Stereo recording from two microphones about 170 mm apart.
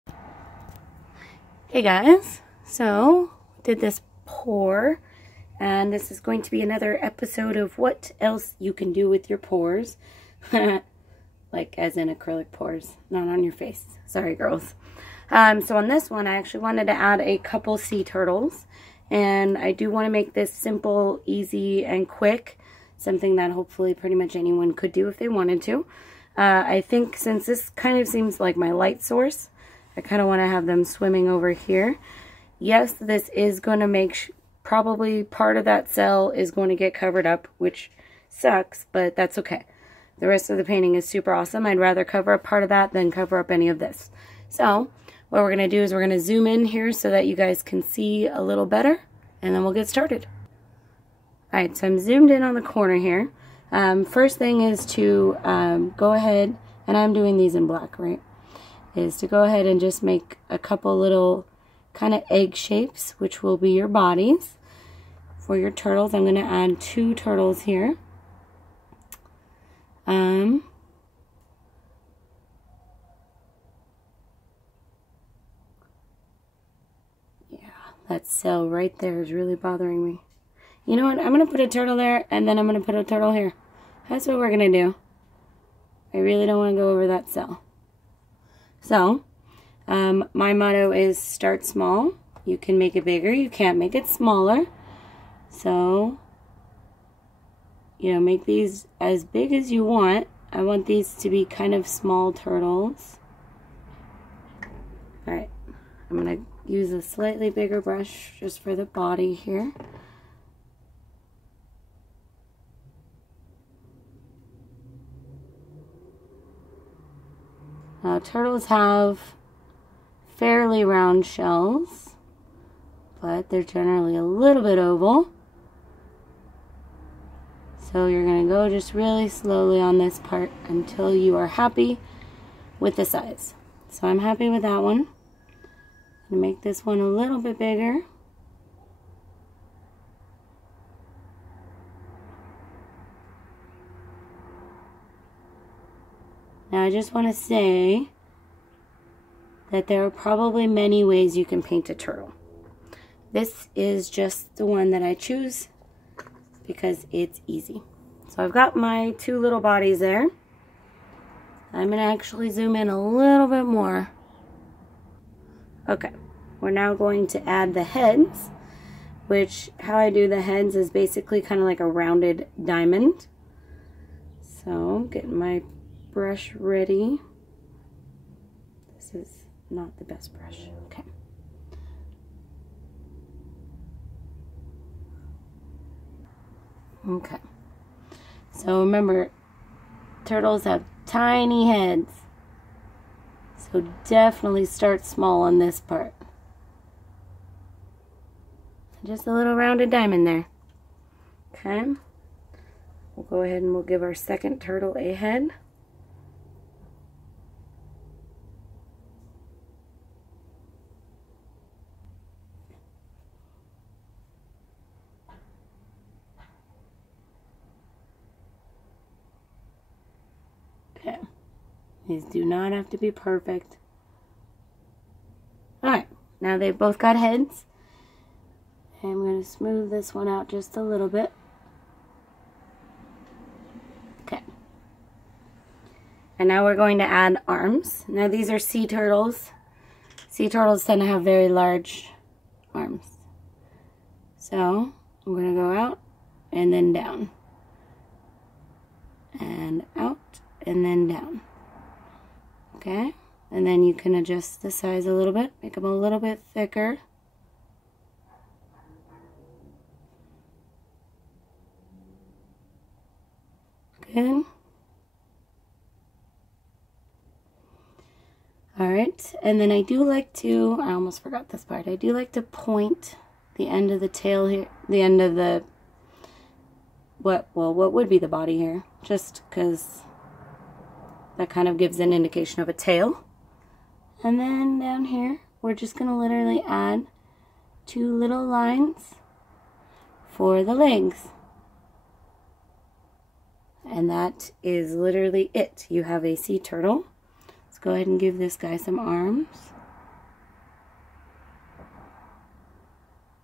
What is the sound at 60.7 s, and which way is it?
Speech, centre (ahead or behind).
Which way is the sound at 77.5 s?
Centre (ahead or behind).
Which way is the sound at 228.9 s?
Centre (ahead or behind).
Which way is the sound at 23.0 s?
40° left (ahead or behind).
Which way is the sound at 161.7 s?
Centre (ahead or behind).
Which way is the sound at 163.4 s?
Centre (ahead or behind).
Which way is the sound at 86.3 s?
Centre (ahead or behind).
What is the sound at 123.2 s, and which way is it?
Speech, centre (ahead or behind).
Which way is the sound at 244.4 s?
Centre (ahead or behind).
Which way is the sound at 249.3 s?
Centre (ahead or behind).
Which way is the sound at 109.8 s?
Centre (ahead or behind).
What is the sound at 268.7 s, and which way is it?
Speech, centre (ahead or behind).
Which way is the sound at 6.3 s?
15° right (ahead or behind).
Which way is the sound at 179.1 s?
Centre (ahead or behind).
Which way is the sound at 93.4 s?
Centre (ahead or behind).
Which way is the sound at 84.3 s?
Centre (ahead or behind).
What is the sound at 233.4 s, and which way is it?
Hiccup, centre (ahead or behind).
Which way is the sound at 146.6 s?
Centre (ahead or behind).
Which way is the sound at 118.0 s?
Centre (ahead or behind).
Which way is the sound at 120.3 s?
Centre (ahead or behind).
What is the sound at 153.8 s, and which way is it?
Speech, centre (ahead or behind).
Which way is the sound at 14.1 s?
15° left (ahead or behind).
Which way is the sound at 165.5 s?
Centre (ahead or behind).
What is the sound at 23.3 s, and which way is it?
Speech, 40° left (ahead or behind).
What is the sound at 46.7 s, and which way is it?
Speech, 5° left (ahead or behind).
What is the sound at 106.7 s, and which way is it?
Speech, centre (ahead or behind).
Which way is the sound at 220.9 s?
Centre (ahead or behind).